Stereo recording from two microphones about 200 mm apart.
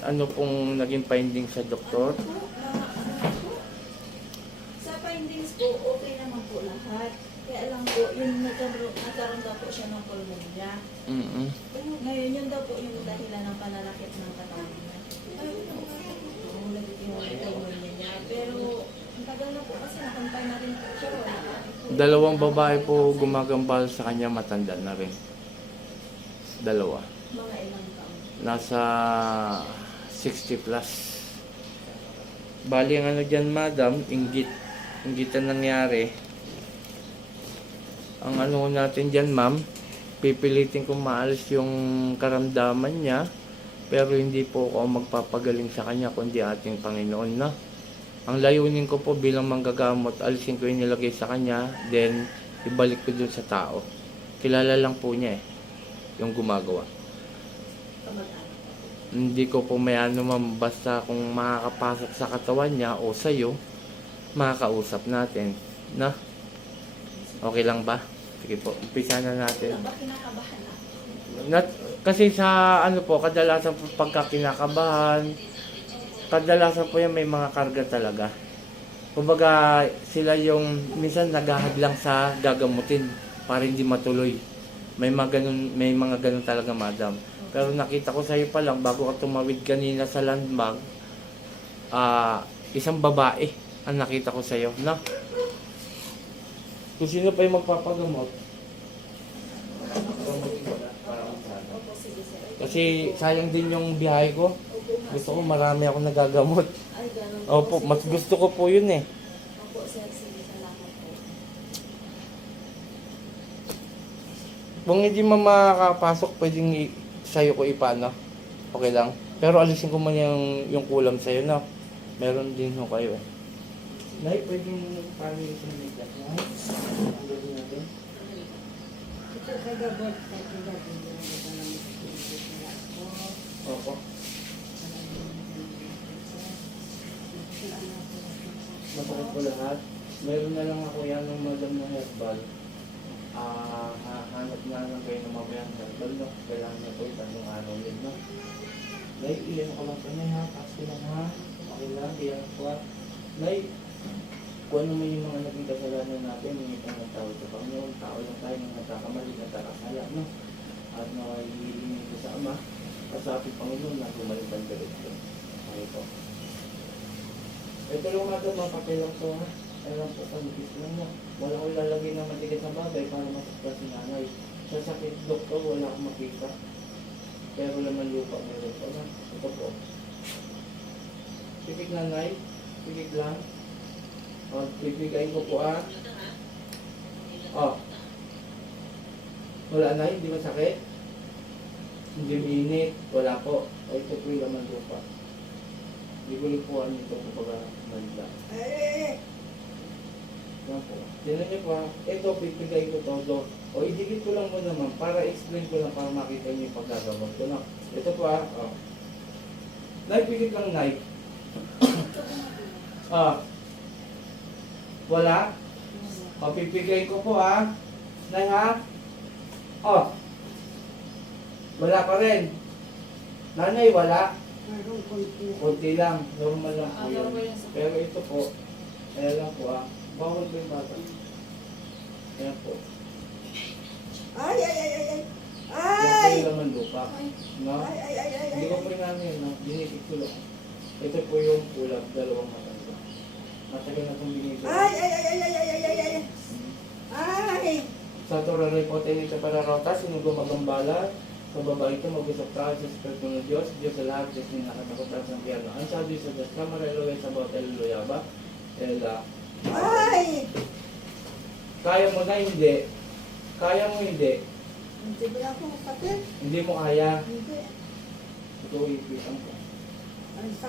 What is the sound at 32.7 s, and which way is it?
Speech, 5° left (ahead or behind).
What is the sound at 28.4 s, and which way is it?
Speech, 5° right (ahead or behind).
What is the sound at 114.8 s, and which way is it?
A man's voice, centre (ahead or behind).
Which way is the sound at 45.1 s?
5° left (ahead or behind).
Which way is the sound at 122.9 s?
5° left (ahead or behind).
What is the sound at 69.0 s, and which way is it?
Speech, 10° left (ahead or behind).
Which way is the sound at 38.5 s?
5° left (ahead or behind).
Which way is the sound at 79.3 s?
10° left (ahead or behind).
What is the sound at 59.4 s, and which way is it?
Speech, 5° left (ahead or behind).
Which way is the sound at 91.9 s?
Centre (ahead or behind).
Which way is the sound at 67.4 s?
5° left (ahead or behind).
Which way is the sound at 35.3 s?
Centre (ahead or behind).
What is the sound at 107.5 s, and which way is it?
Speech, 10° left (ahead or behind).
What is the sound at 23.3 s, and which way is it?
Speech, 5° right (ahead or behind).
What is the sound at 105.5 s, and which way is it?
A man's voice, 25° left (ahead or behind).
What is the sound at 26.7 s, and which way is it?
Speech, centre (ahead or behind).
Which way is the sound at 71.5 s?
5° left (ahead or behind).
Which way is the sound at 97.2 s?
35° left (ahead or behind).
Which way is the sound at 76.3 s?
10° left (ahead or behind).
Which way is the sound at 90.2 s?
5° left (ahead or behind).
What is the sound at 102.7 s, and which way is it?
A man's voice, 30° left (ahead or behind).